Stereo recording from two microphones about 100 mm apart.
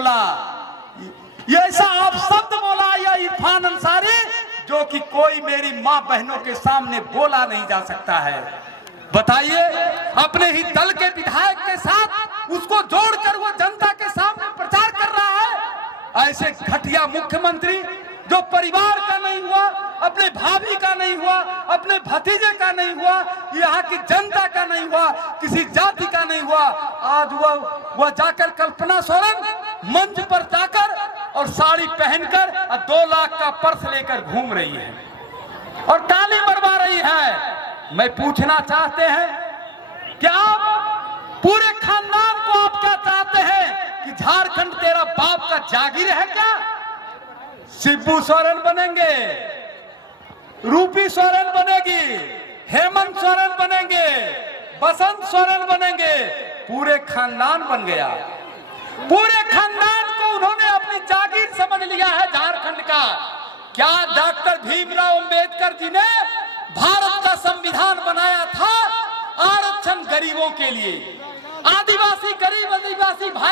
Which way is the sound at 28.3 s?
40° right (ahead or behind).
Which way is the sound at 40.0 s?
40° right (ahead or behind).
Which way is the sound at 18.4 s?
35° right (ahead or behind).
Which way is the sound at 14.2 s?
35° right (ahead or behind).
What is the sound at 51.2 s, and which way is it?
A man's voice, 45° right (ahead or behind).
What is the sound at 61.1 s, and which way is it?
A woman's voice, 35° right (ahead or behind).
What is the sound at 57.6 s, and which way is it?
A man's voice, 35° right (ahead or behind).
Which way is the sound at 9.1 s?
30° right (ahead or behind).